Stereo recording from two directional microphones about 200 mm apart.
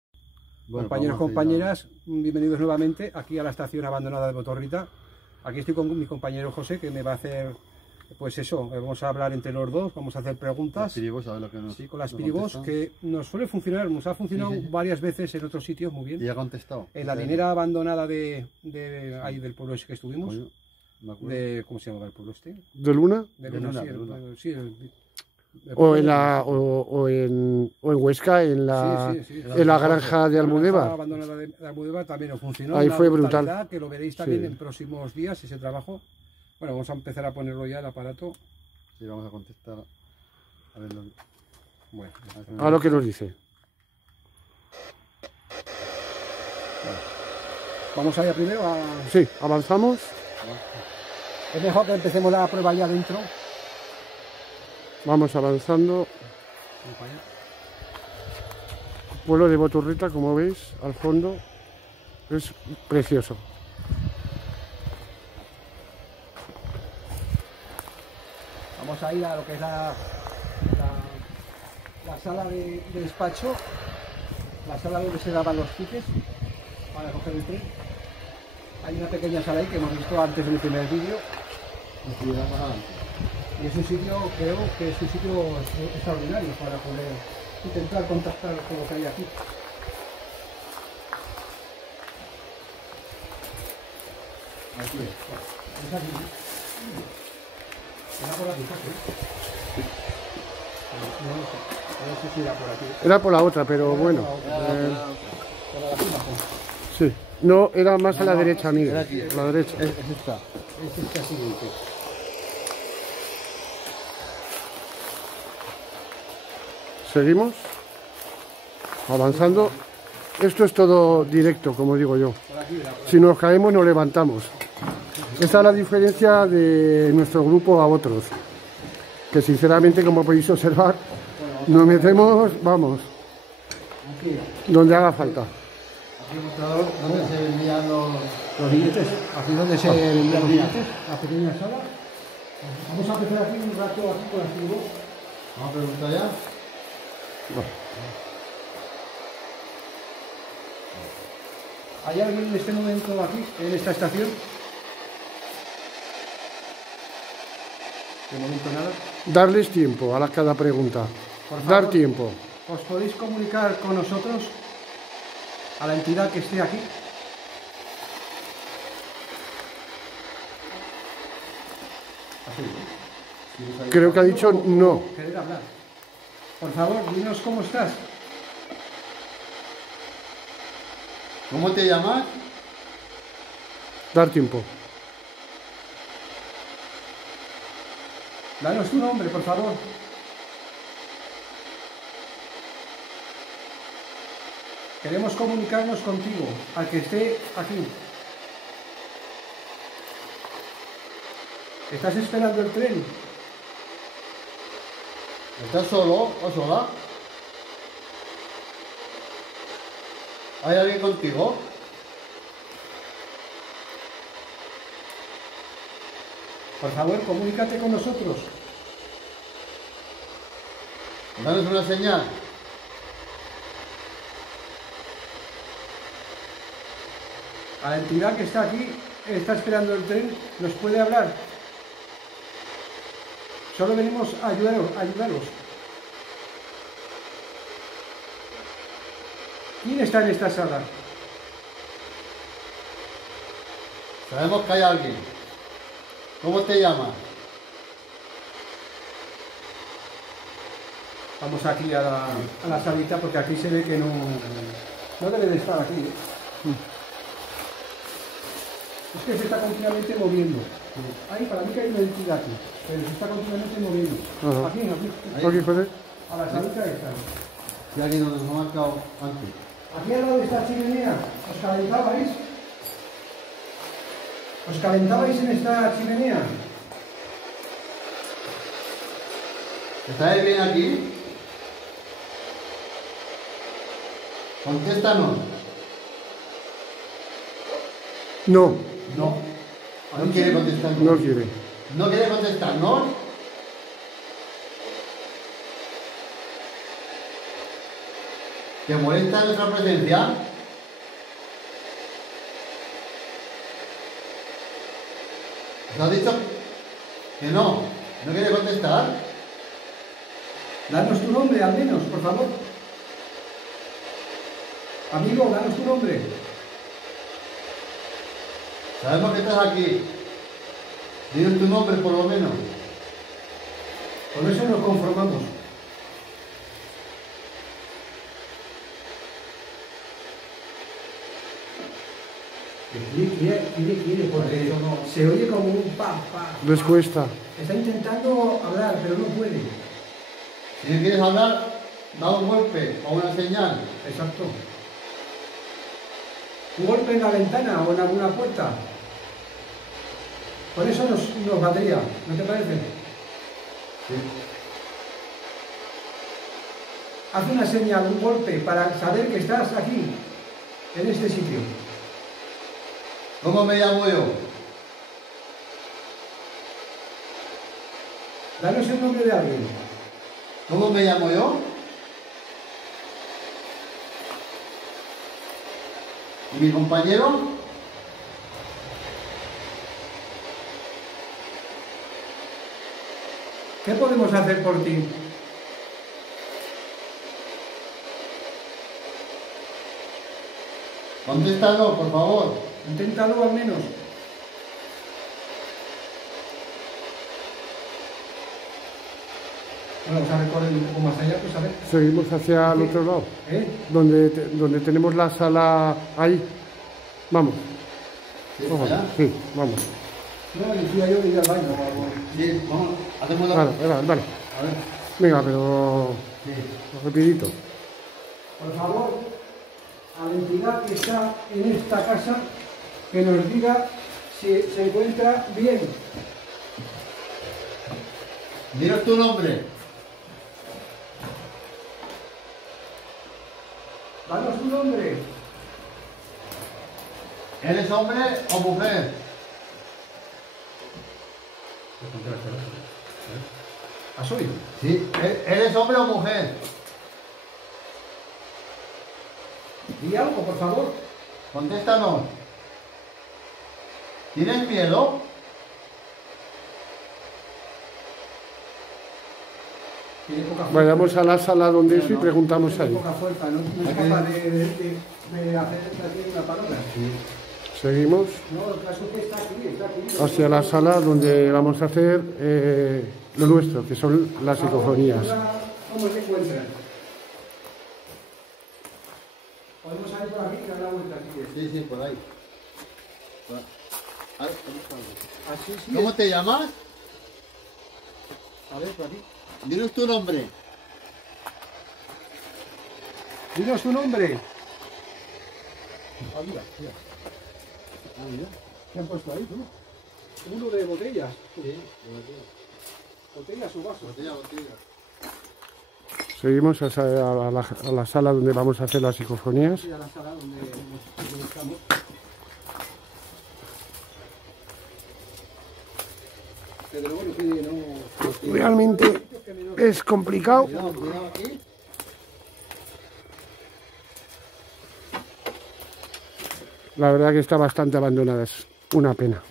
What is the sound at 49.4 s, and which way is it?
Speech, 15° right (ahead or behind).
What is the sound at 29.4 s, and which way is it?
Speech, centre (ahead or behind).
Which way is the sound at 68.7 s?
5° right (ahead or behind).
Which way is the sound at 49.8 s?
15° right (ahead or behind).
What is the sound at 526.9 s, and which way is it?
Speech, 10° right (ahead or behind).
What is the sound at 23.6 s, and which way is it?
Speech, 10° right (ahead or behind).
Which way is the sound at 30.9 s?
10° right (ahead or behind).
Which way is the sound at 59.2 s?
Centre (ahead or behind).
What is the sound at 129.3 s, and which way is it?
Speech, 15° right (ahead or behind).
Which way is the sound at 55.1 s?
Centre (ahead or behind).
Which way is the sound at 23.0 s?
Centre (ahead or behind).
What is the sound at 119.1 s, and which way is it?
Speech, centre (ahead or behind).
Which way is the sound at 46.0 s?
10° right (ahead or behind).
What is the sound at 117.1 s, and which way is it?
Speech, centre (ahead or behind).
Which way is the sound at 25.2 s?
Centre (ahead or behind).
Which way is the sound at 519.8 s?
Centre (ahead or behind).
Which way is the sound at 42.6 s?
Centre (ahead or behind).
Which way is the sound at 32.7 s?
Centre (ahead or behind).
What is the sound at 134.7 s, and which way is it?
Speech, 10° right (ahead or behind).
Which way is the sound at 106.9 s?
10° right (ahead or behind).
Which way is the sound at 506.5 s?
5° right (ahead or behind).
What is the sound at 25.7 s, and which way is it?
Speech, centre (ahead or behind).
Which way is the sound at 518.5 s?
10° right (ahead or behind).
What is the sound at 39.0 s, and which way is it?
Speech, 5° left (ahead or behind).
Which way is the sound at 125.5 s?
10° right (ahead or behind).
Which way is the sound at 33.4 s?
15° right (ahead or behind).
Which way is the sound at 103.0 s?
5° left (ahead or behind).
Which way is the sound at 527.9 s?
Centre (ahead or behind).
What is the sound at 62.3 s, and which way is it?
Speech, centre (ahead or behind).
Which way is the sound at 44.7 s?
15° right (ahead or behind).